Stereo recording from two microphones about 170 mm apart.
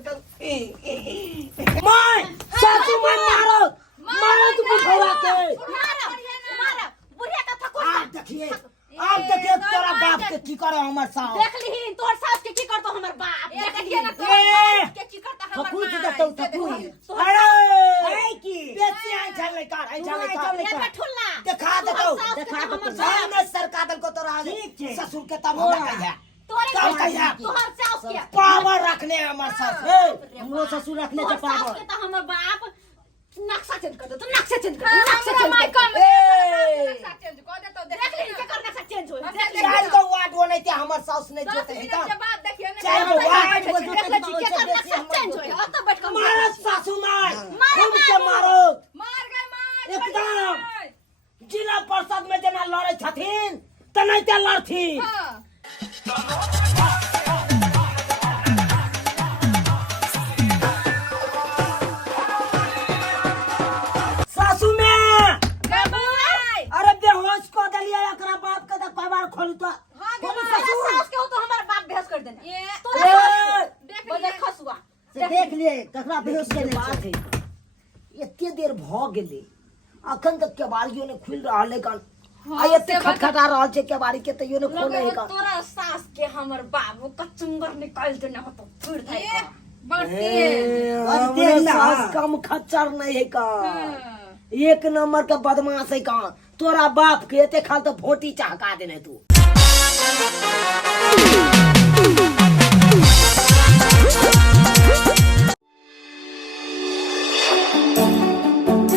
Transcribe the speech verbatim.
मार सासू मार मारो मारो तू बुढ़वा के मारो मारो बुढ़िया का थको आप देखिए आप देखिए तोरा बाप के की करे हमर साथ देख ली तोर सास के की करतो हमर बाप देखिए ना तोर के की करता हमर थकुई के देखतो थकुई अरे ए की बेसी आ चल ले कर आ चल ले कर ले ठुल्ला दिखा देतो दिखा देतो सामने सरकार दल को तोरा ससुर के तब हमरा कहिया तोरे तोहर सास के पावर रखने हमर सास ए हमरो ससुर रखने के पावर के त हमर बाप नक्शा चेंज कर दे तो नक्शा चेंज कर नक्शा चेंज माय कम नक्शा चेंज कर दे तो देख ले के कर नक्शा चेंज हो चार गो वार्ड वो नहीं थे हमर सास नहीं जोते है त के बात देखिए ना चार गो वार्ड वो जोते के कर नक्शा चेंज हो अब तो बैठ के मारो सासू मार खूब के मारो मार गए मार एकदम जिला परिषद में जना लड़े छथिन त नहीं ते लड़थी हां सासू में अरे बेहोश को दलिया एकरा बाप के त कबार खोलू तो खोलू सासू सास के हो तो हमार बाप बेहोश कर देना तोरे देख खसुआ देख लिए ककरा बेहोश के बात है एते देर भ गेले अखन तक केवाड़ियों ने खुल रहले का आ एते खटखटा रहल छे केवाड़ी के तइयो ने खोले है का तोरा सास के हमर बाबू कचुंगर निकाल देना हो तो फिर थाई बढ़ती है बढ़ती सास कम खच्चर नहीं है का एक नंबर का बदमाश है का तोरा बाप के एते खाल तो भोटी चहका देने तू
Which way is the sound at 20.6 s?
5° left (ahead or behind).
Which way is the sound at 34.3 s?
5° left (ahead or behind).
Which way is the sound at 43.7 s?
Centre (ahead or behind).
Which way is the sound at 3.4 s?
25° left (ahead or behind).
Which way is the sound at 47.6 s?
65° left (ahead or behind).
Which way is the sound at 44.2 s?
5° left (ahead or behind).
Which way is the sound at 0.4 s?
Centre (ahead or behind).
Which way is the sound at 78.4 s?
5° left (ahead or behind).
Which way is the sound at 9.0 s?
20° left (ahead or behind).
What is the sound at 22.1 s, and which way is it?
Speech, centre (ahead or behind).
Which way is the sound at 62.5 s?
Centre (ahead or behind).